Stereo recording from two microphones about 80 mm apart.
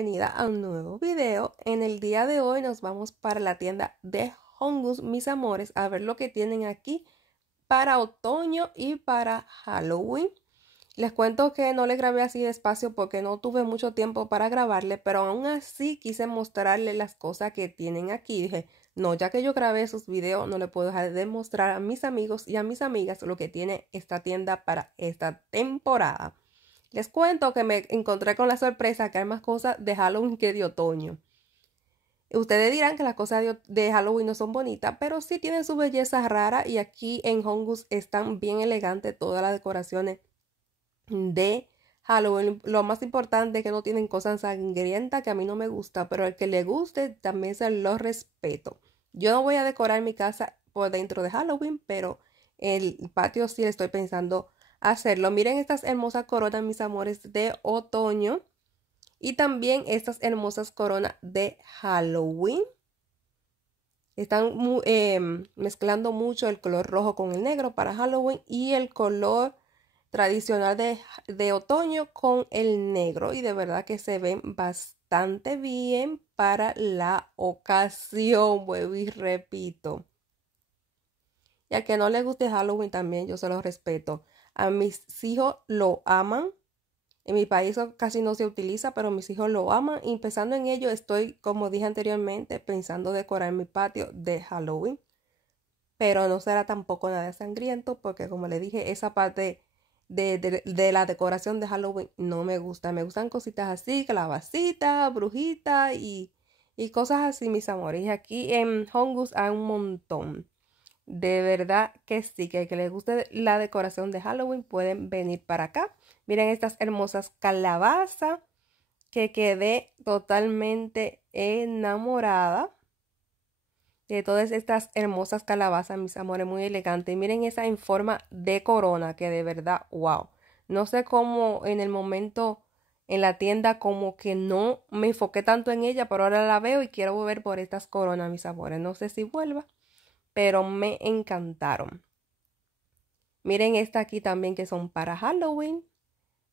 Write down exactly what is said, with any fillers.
Bienvenida a un nuevo video. En el día de hoy nos vamos para la tienda de Hongus, mis amores, a ver lo que tienen aquí para otoño y para Halloween. Les cuento que no les grabé así despacio porque no tuve mucho tiempo para grabarle, pero aún así quise mostrarles las cosas que tienen aquí. Dije, no, ya que yo grabé esos videos, no le puedo dejar de mostrar a mis amigos y a mis amigas lo que tiene esta tienda para esta temporada. Les cuento que me encontré con la sorpresa que hay más cosas de Halloween que de otoño. Ustedes dirán que las cosas de, de Halloween no son bonitas, pero sí tienen su belleza rara y aquí en Hongus están bien elegantes todas las decoraciones de Halloween. Lo más importante es que no tienen cosas sangrientas, que a mí no me gusta, pero al que le guste también se lo respeto. Yo no voy a decorar mi casa por dentro de Halloween, pero el patio sí le estoy pensando hacerlo. Miren estas hermosas coronas, mis amores, de otoño. Y también estas hermosas coronas de Halloween. Están muy, eh, mezclando mucho el color rojo con el negro para Halloween. Y el color tradicional de, de otoño con el negro. Y de verdad que se ven bastante bien para la ocasión. Vuelvo y repito. Y al que no le guste Halloween también, yo se lo respeto. A mis hijos lo aman. En mi país casi no se utiliza, pero mis hijos lo aman. Y pensando en ello, estoy, como dije anteriormente, pensando decorar mi patio de Halloween. Pero no será tampoco nada sangriento, porque como le dije, esa parte de, de, de la decoración de Halloween no me gusta. Me gustan cositas así, calabacita, brujita y, y cosas así, mis amores. Y aquí en Hongus hay un montón. De verdad que sí, que al que les guste la decoración de Halloween pueden venir para acá. Miren estas hermosas calabazas que quedé totalmente enamorada de todas estas hermosas calabazas, mis amores, muy elegantes. Miren esa en forma de corona que de verdad, wow. No sé cómo en el momento en la tienda como que no me enfoqué tanto en ella, pero ahora la veo y quiero volver por estas coronas, mis amores. No sé si vuelva, pero me encantaron. Miren esta aquí también que son para Halloween.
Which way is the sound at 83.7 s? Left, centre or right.
Right.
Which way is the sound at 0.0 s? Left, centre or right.
Right.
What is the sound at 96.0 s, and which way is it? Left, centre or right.
Speech, right.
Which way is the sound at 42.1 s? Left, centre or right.
Right.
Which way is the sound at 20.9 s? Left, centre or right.
Right.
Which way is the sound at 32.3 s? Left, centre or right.
Right.